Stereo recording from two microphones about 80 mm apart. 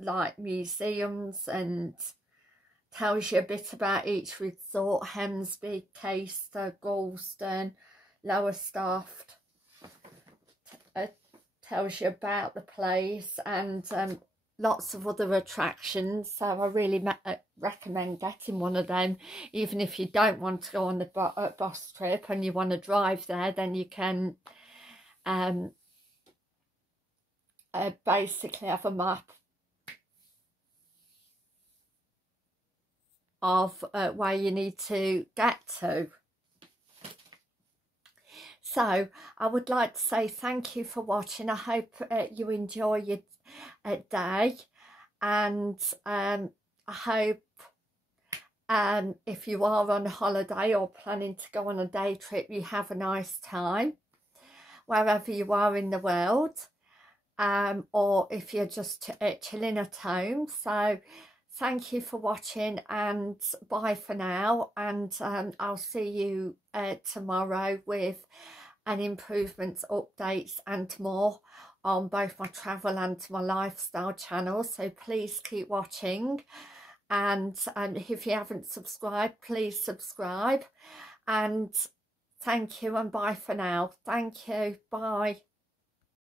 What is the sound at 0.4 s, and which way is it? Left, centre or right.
Speech, centre.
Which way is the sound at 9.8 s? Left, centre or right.
Right.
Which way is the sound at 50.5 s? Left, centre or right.
Centre.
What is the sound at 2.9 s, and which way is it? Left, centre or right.
Speech, centre.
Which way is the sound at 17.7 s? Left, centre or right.
Right.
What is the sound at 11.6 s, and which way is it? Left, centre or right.
Speech, centre.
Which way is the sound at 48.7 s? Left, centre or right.
Centre.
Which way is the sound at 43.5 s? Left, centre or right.
Centre.